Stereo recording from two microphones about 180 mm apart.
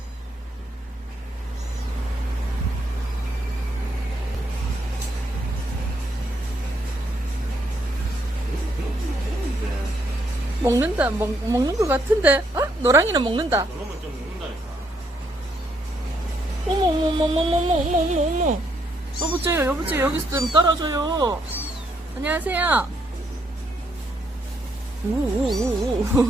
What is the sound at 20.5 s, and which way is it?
Speech, 25° right (ahead or behind).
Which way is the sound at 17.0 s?
35° right (ahead or behind).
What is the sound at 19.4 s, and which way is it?
Speech, 15° right (ahead or behind).